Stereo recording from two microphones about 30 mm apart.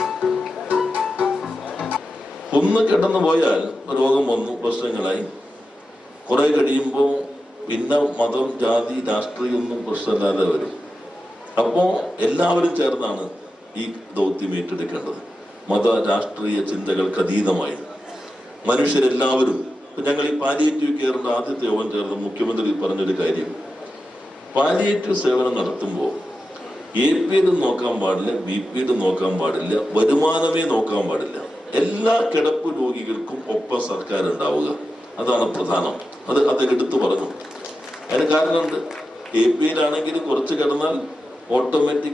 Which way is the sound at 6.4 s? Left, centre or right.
Right.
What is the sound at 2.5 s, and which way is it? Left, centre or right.
A man's voice, right.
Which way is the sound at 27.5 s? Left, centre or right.
Right.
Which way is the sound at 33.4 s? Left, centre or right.
Right.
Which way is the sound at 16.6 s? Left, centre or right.
Right.